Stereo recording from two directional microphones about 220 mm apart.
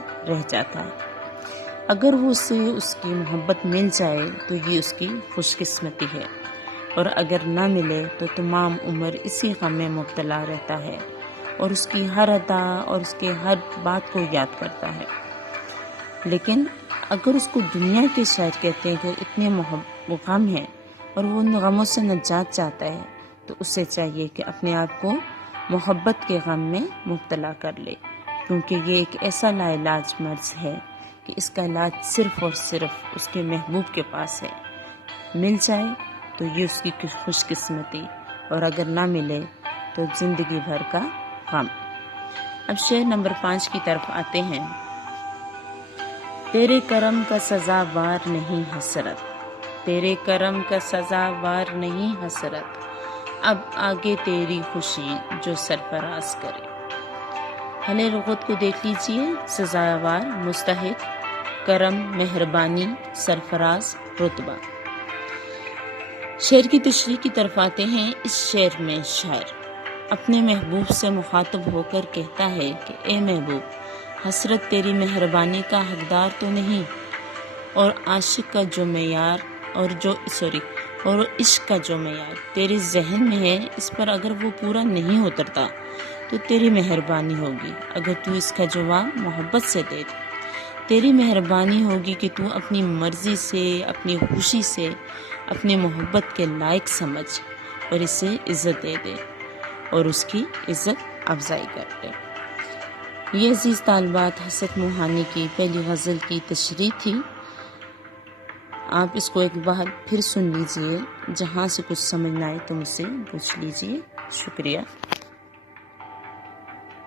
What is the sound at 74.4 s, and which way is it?
Speech, 30° right (ahead or behind).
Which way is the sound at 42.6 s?
10° right (ahead or behind).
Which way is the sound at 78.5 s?
30° right (ahead or behind).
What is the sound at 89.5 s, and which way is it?
Speech, 30° right (ahead or behind).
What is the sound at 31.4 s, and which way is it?
Speech, 15° right (ahead or behind).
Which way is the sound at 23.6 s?
15° right (ahead or behind).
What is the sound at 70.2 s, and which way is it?
Speech, 30° right (ahead or behind).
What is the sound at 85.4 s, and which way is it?
Speech, 30° right (ahead or behind).